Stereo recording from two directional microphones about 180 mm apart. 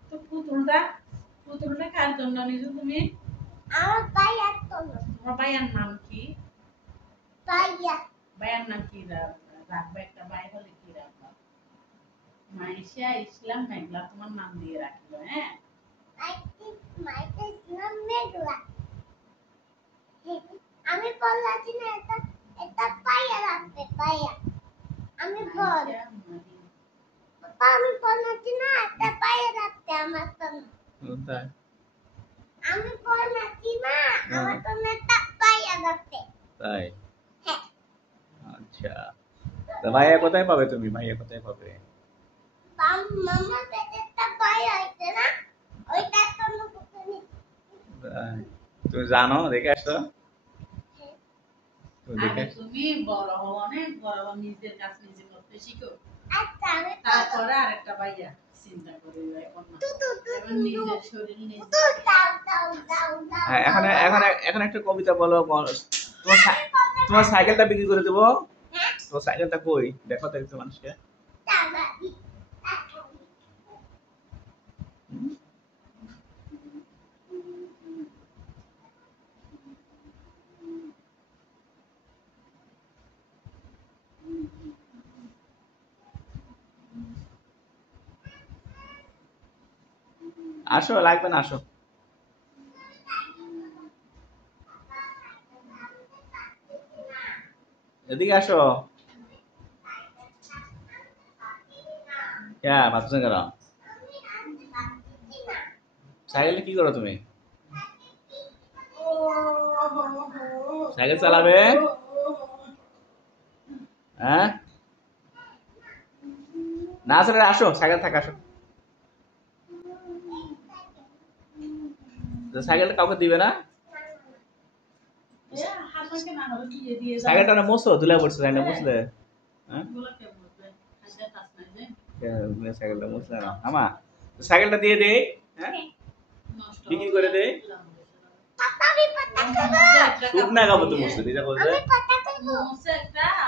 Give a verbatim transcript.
তো পুতুলটা পুতুলটা কার জন্য নিছো তুমি? আমার ভাইয়ার জন্য। তোমার ভাইয়ার নাম কি? ভাইয়া। ভাইয়ার নাম কি রাখবে? একটা ভাই হলে কি রাখবা? মাইশা ইসলাম মেঘলা তোমার নাম দিয়ে রাখলো। হ্যাঁ, মাইশা ইসলাম মেঘলা। আমি বললাছি না এটা এটা ভাইয়া রাখবে, ভাইয়া। আমি বল আমি বললাছি না এটা ভাইয়া রাখবে আমার জন্য। কোথায়? আমি বললাছি না আমার জন্য এটা ভাইয়া রাখবে। তাই? হ্যাঁ। আচ্ছা, তো ভাইয়া কোথায় পাবে তুমি? ভাইয়া কোথায় পাবে? মামা পেটেরটা ভাইয়া আছে না, ওইটা তো নুকুনি। তুমি জানো? দেখে আসছো? আগে তুমি বড় হও, অনেক বড় হও, নিজের কাজ নিজে করতে শিখো। আচ্ছা, আমি তারপরে আরেকটা ভাইয়া চিন্তা করে এখন না। এখন নিজের শরীর নিজে। হ্যাঁ, এখন এখন এখন একটা কবিতা বলো। তোমার তোমার সাইকেলটা বিক্রি করে দেবো। হ্যাঁ, তোমার সাইকেলটা কই দেখো তো একটু মানুষকে। আসো, লাগবে না, আসো। এদিকে আসো। হ্যাঁ, ভাবছো কেন? সাইকেলে কি করো তুমি? সাইকেল চালাবে? হ্যাঁ, না আসলে আসো, সাইকেল থাক, আসো। সাইকেলটা কাউকে দিবে না? সাইকেলটা না মোছো, ধুলা পড়ছে, তাই না? মুছলে সাইকেলটা মুছলে না আমা, সাইকেলটা দিয়ে দে। হ্যাঁ, বিক্রি করে দে। শুকনা কাপড় তো মুছতে দিতে বলছে।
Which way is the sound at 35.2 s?
Centre (ahead or behind).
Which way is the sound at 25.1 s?
15° left (ahead or behind).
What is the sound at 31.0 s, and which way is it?
Speech, 5° right (ahead or behind).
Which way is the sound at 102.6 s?
20° left (ahead or behind).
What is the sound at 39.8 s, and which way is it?
Speech, 10° right (ahead or behind).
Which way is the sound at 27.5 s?
20° left (ahead or behind).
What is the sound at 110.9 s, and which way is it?
A man's voice, 30° left (ahead or behind).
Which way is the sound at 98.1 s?
25° left (ahead or behind).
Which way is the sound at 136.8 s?
Centre (ahead or behind).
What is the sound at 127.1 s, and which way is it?
Speech, 35° left (ahead or behind).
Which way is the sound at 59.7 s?
5° left (ahead or behind).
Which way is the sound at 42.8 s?
10° right (ahead or behind).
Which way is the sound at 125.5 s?
25° left (ahead or behind).